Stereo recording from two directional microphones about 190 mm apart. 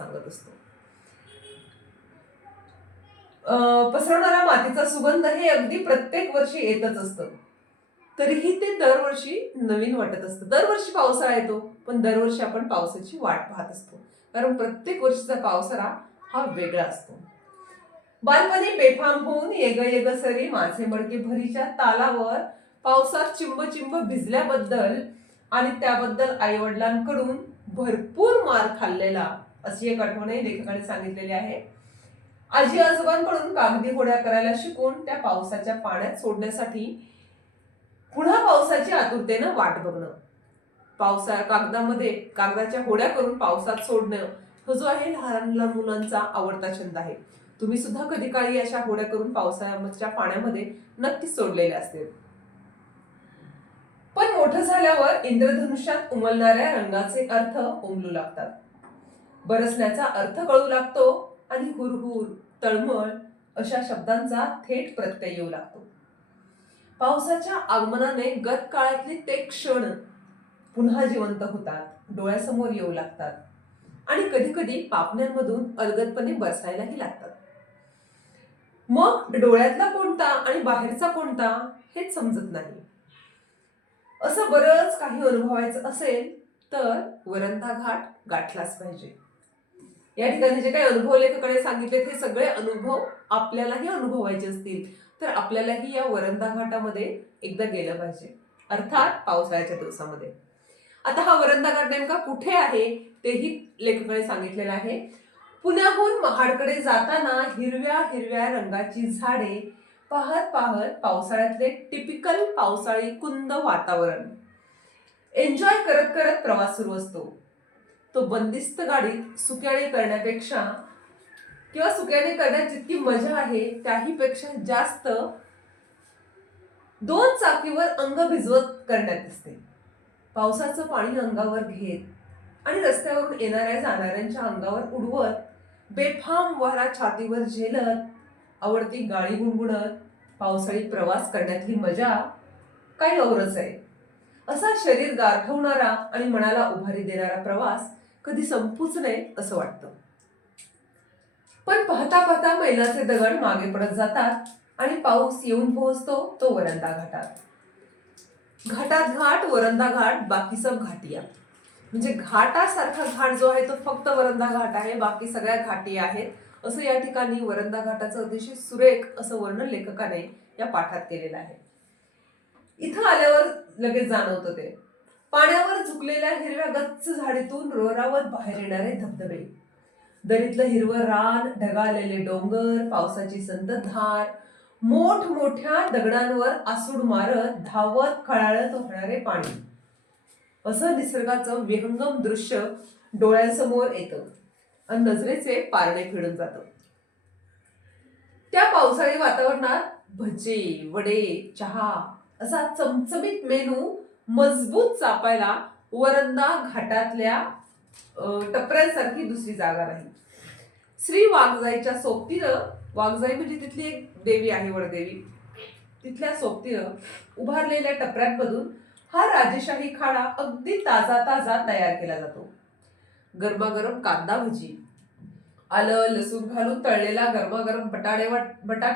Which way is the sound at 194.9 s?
20° right (ahead or behind).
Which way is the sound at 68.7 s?
25° right (ahead or behind).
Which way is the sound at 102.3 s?
25° right (ahead or behind).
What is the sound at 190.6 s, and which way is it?
A woman's voice, 20° right (ahead or behind).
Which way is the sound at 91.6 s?
25° right (ahead or behind).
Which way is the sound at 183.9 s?
20° right (ahead or behind).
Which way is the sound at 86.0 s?
20° right (ahead or behind).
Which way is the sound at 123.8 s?
20° right (ahead or behind).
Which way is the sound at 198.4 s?
15° right (ahead or behind).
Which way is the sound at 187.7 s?
15° right (ahead or behind).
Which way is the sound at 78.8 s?
15° right (ahead or behind).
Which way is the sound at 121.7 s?
20° right (ahead or behind).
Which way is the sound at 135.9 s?
20° right (ahead or behind).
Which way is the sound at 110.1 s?
20° right (ahead or behind).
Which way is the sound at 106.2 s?
20° right (ahead or behind).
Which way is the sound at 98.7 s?
25° right (ahead or behind).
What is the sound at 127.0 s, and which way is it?
A woman's voice, 15° right (ahead or behind).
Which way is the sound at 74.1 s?
25° right (ahead or behind).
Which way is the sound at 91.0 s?
25° right (ahead or behind).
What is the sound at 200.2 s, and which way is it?
A woman's voice, 20° right (ahead or behind).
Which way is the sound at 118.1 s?
20° right (ahead or behind).